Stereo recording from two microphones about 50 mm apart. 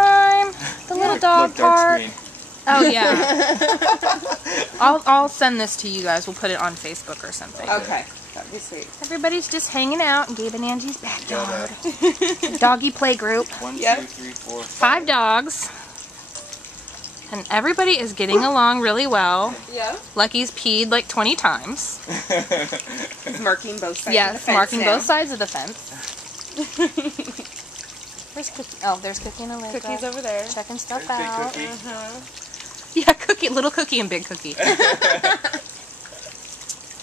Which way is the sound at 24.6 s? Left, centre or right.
Left.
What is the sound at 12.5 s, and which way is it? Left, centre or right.
Speech, left.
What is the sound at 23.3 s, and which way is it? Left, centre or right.
Speech, left.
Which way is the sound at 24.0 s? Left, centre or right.
Left.